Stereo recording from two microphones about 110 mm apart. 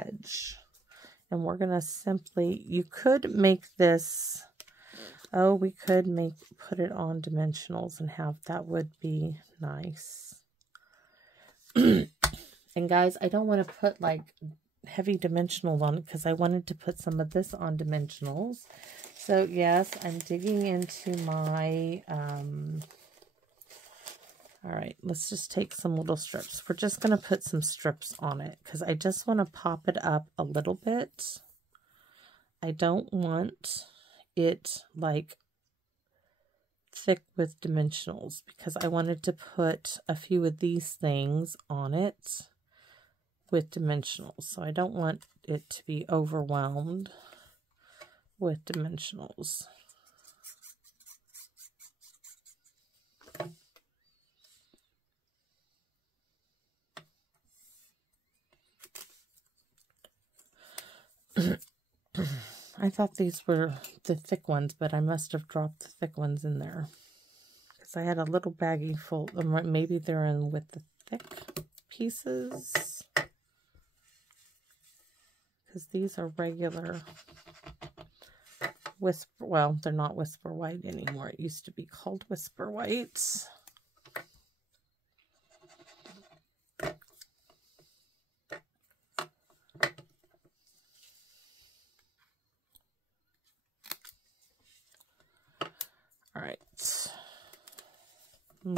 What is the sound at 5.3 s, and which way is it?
Speech, 20° right (ahead or behind).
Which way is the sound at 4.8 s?
20° right (ahead or behind).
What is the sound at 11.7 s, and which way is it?
Throat clearing, 65° right (ahead or behind).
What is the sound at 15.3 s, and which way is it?
Speech, 90° right.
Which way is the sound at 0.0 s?
25° right (ahead or behind).